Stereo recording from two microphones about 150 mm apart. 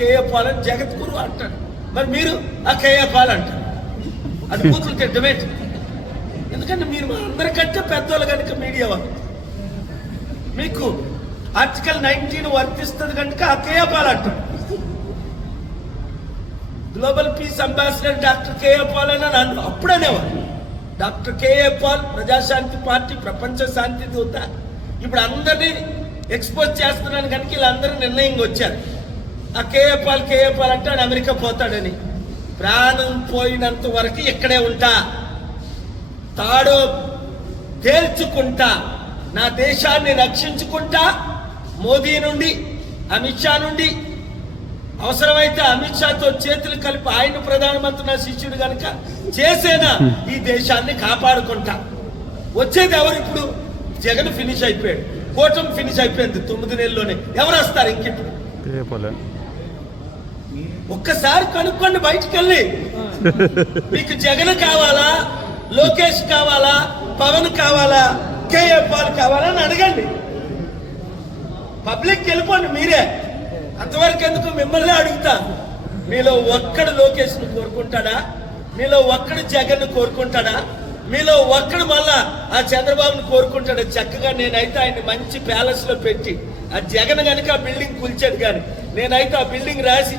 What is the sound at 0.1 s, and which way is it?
A man's voice, 5° right (ahead or behind).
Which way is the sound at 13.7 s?
10° right (ahead or behind).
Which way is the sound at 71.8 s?
10° right (ahead or behind).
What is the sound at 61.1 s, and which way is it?
A man's voice, 10° right (ahead or behind).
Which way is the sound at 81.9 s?
10° right (ahead or behind).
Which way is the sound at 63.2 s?
20° right (ahead or behind).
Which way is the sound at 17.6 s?
5° right (ahead or behind).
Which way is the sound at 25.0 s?
5° right (ahead or behind).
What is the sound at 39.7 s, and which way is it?
A man's voice, 5° right (ahead or behind).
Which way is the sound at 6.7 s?
Centre (ahead or behind).